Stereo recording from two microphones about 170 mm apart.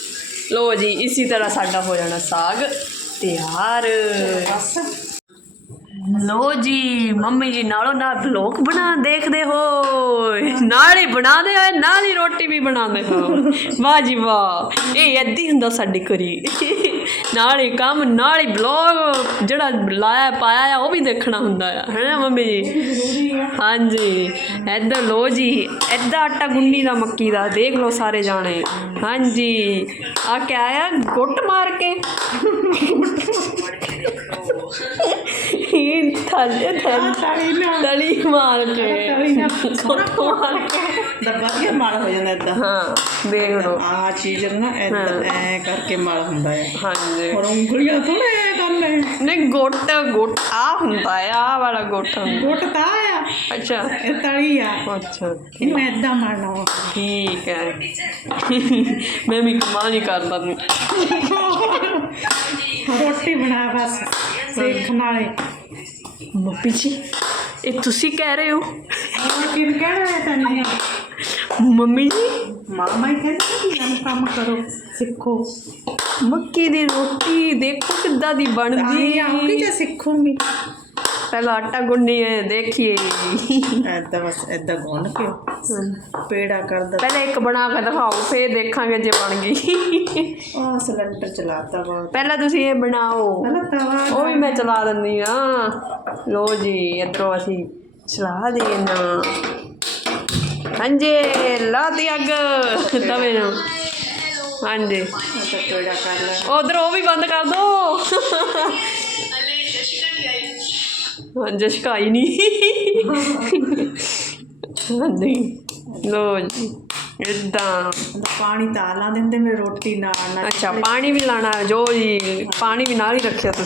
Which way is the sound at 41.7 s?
50° right (ahead or behind).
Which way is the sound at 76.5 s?
10° right (ahead or behind).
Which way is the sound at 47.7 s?
65° right (ahead or behind).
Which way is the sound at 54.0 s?
70° right (ahead or behind).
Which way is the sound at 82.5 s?
15° right (ahead or behind).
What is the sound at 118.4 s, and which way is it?
Speech, 80° right.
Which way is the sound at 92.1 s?
10° right (ahead or behind).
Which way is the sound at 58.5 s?
10° right (ahead or behind).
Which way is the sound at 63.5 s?
50° right (ahead or behind).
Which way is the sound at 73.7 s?
20° right (ahead or behind).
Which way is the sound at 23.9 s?
30° right (ahead or behind).